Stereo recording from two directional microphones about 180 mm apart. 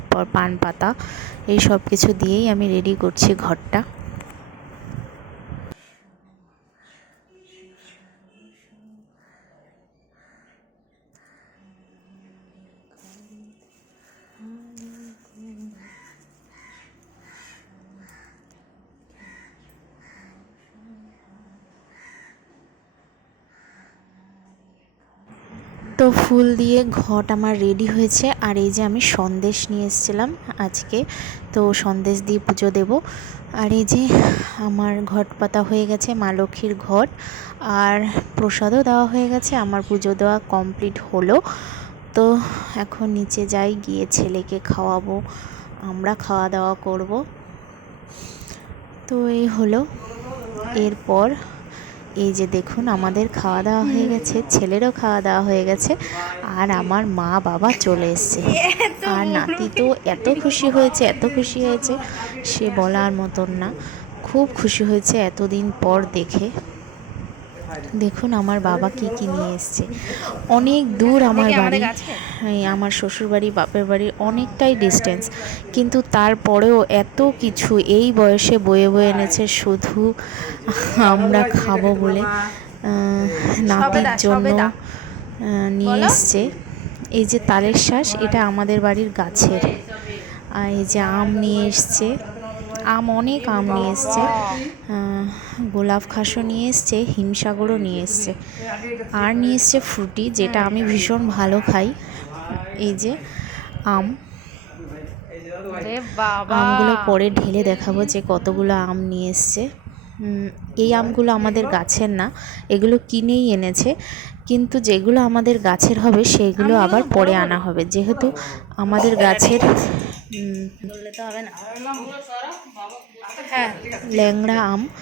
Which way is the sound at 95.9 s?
45° right (ahead or behind).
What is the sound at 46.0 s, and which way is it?
A woman's voice, 45° right (ahead or behind).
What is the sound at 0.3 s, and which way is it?
Speech, 55° right (ahead or behind).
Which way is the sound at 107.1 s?
45° right (ahead or behind).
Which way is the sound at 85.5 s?
45° right (ahead or behind).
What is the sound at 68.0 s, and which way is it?
A woman's voice, 45° right (ahead or behind).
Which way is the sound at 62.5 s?
45° right (ahead or behind).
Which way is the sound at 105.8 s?
15° left (ahead or behind).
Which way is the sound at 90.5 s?
45° right (ahead or behind).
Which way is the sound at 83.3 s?
45° right (ahead or behind).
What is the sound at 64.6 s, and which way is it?
A woman's voice, 45° right (ahead or behind).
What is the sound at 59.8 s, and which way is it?
A woman's voice, 45° right (ahead or behind).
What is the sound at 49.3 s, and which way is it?
A woman's voice, 45° right (ahead or behind).